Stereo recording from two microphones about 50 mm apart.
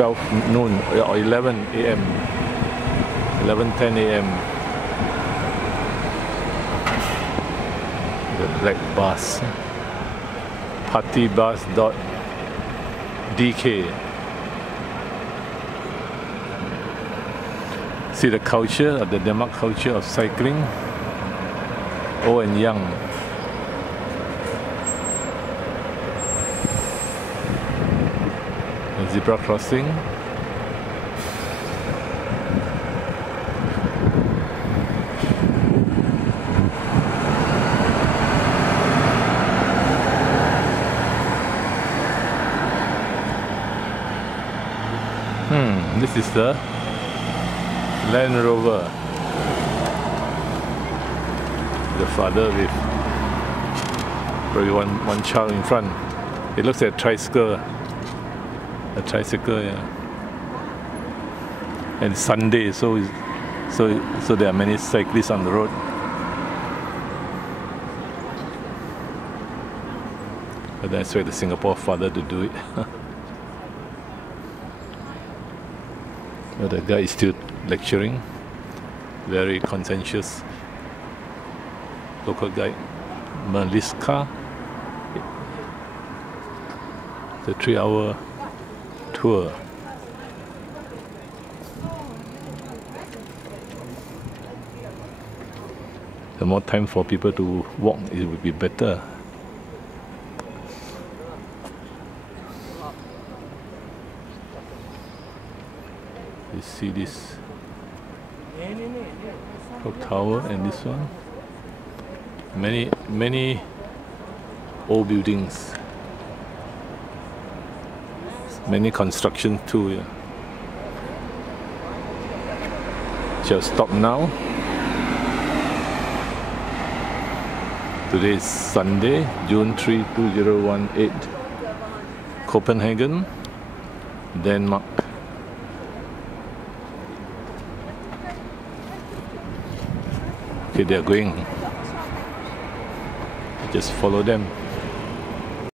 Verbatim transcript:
twelve noon or eleven A M eleven ten A M The black bus, partybus dot D K. See the culture of the Denmark culture of cycling, old and young. A zebra crossing. Hmm, this is the Land Rover. The father with probably one, one child in front. It looks like a tricycle. A tricycle, yeah. And it's Sunday, so it's, so so there are many cyclists on the road. But I expect the Singapore father to do it. But the guy is still lecturing, very conscientious. Local guide, Maliska. The three-hour tour. The more time for people to walk, it would be better. You see this clock tower and this one. Many, many old buildings. Many construction too. Yeah. Shall stop now. Today is Sunday, June third, two thousand eighteen. Copenhagen, Denmark. Okay, they are going. Just follow them.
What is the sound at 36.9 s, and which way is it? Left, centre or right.
Vehicle, left.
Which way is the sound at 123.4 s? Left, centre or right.
Centre.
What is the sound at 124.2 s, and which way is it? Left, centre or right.
Vehicle, right.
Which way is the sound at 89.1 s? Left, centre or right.
Centre.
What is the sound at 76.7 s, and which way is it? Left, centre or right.
Speech, right.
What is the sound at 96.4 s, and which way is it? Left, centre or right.
Speech, left.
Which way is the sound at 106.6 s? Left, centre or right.
Centre.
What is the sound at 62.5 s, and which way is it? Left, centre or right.
Speech, centre.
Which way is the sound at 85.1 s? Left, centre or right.
Left.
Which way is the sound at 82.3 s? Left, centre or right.
Centre.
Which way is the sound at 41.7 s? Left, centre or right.
Left.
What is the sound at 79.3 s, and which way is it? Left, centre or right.
Speech, centre.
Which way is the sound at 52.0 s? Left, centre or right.
Left.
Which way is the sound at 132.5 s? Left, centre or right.
Centre.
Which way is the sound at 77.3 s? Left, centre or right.
Centre.